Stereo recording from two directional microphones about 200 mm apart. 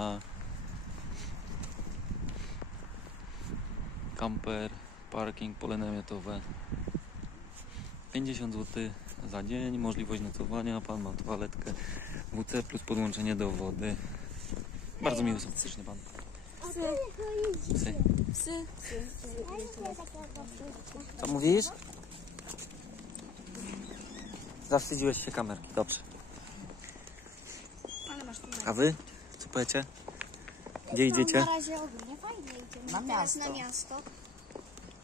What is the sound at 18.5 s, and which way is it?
Speech, 20° left (ahead or behind).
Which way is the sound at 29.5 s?
15° right (ahead or behind).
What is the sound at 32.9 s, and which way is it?
Speech, 20° right (ahead or behind).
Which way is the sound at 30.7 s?
10° right (ahead or behind).